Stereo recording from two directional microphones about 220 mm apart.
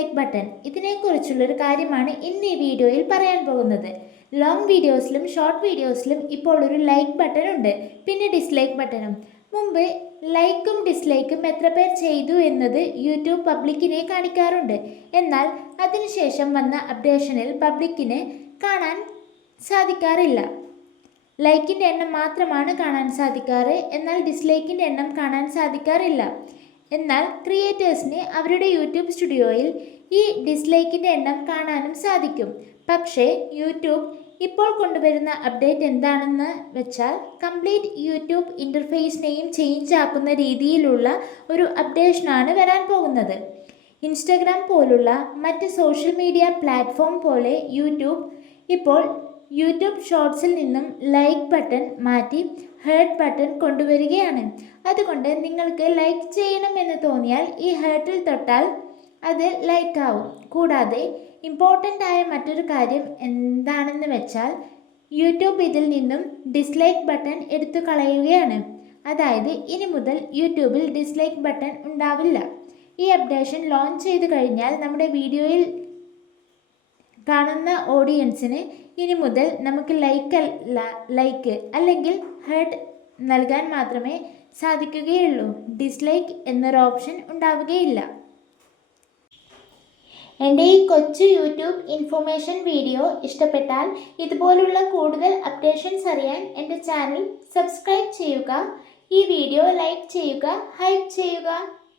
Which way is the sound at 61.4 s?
40° left (ahead or behind).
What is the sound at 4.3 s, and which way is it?
A woman's voice, 40° left (ahead or behind).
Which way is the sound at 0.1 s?
40° left (ahead or behind).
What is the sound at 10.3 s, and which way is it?
A woman's voice, 40° left (ahead or behind).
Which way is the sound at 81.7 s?
40° left (ahead or behind).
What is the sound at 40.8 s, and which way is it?
A woman's voice, 40° left (ahead or behind).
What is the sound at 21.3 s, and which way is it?
A woman's voice, 40° left (ahead or behind).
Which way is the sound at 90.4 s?
20° left (ahead or behind).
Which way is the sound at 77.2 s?
40° left (ahead or behind).